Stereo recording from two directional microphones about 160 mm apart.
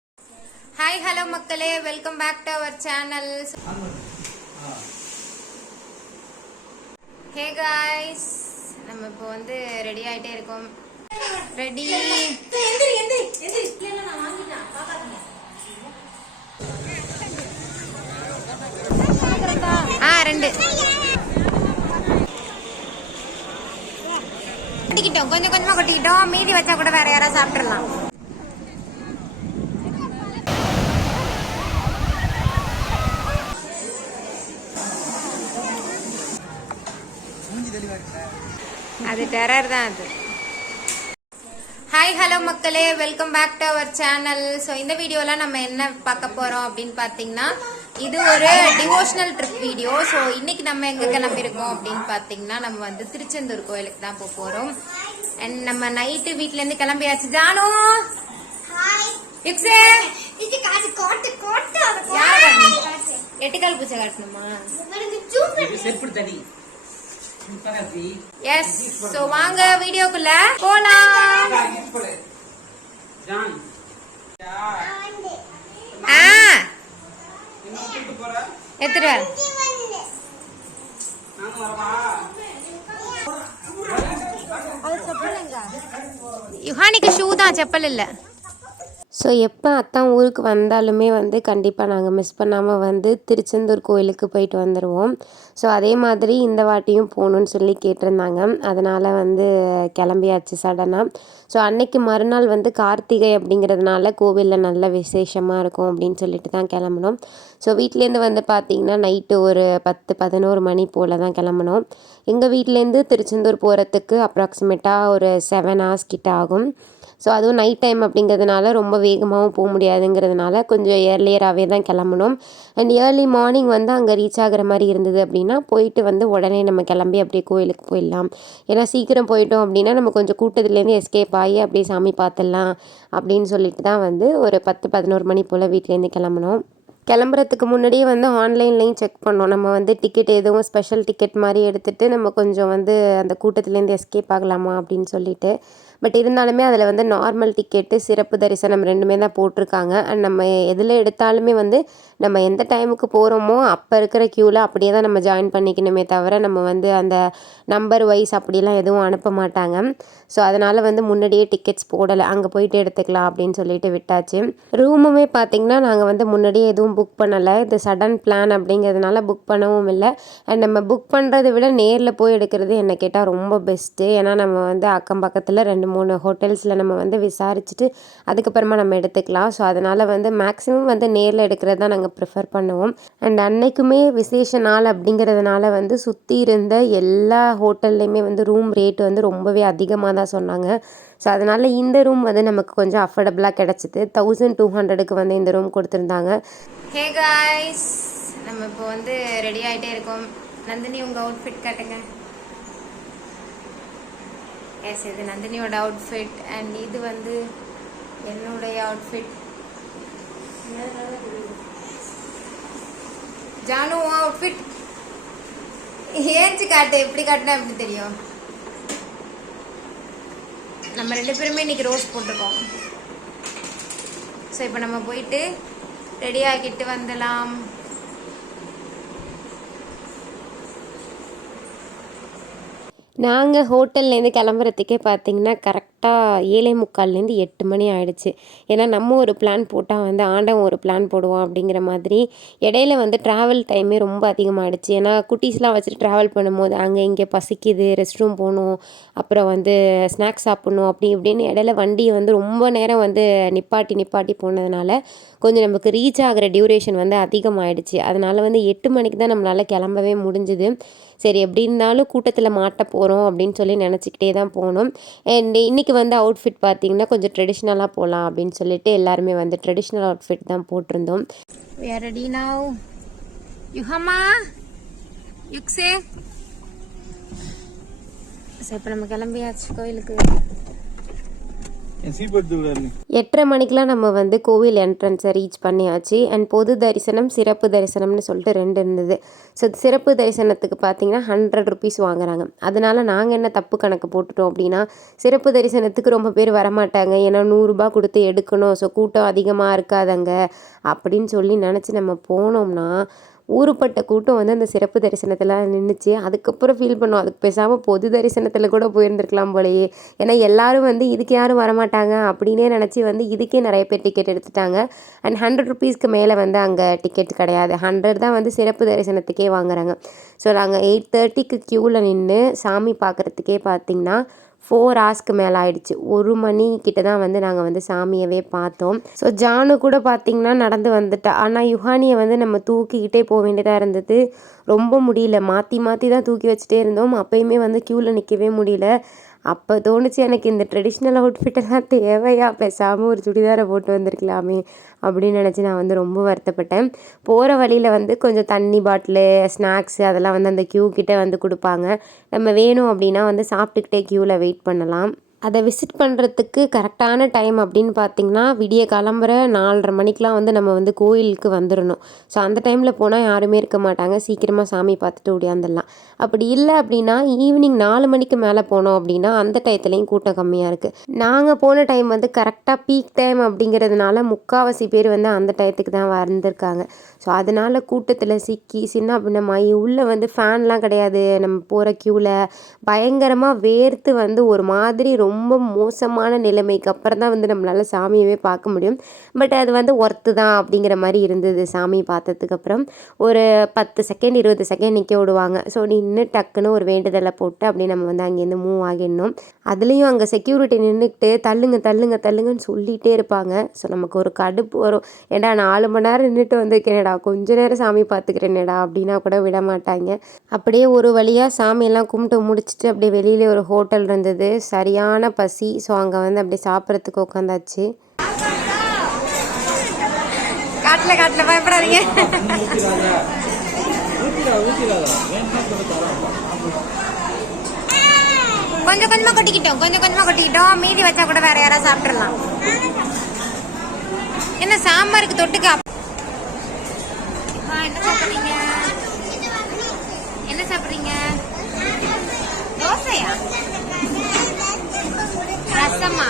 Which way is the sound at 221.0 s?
Centre (ahead or behind).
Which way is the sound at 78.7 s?
Centre (ahead or behind).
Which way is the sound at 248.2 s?
20° right (ahead or behind).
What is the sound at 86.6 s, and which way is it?
A woman's voice, centre (ahead or behind).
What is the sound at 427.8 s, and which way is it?
Baby cry, 90° left.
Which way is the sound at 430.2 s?
15° left (ahead or behind).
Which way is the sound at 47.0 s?
Centre (ahead or behind).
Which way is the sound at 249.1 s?
35° right (ahead or behind).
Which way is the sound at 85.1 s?
5° left (ahead or behind).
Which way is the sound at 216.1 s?
20° right (ahead or behind).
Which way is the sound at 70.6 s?
5° right (ahead or behind).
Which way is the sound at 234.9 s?
30° right (ahead or behind).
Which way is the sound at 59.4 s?
10° right (ahead or behind).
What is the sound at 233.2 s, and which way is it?
Speech, 25° right (ahead or behind).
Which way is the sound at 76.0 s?
Centre (ahead or behind).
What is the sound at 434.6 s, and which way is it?
Speech, centre (ahead or behind).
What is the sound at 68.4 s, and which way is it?
A woman's voice, centre (ahead or behind).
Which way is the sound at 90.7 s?
30° right (ahead or behind).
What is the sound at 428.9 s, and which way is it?
A woman's voice, 10° left (ahead or behind).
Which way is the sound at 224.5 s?
Centre (ahead or behind).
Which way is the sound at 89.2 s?
30° right (ahead or behind).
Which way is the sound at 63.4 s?
50° right (ahead or behind).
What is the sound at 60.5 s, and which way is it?
Speech, 25° left (ahead or behind).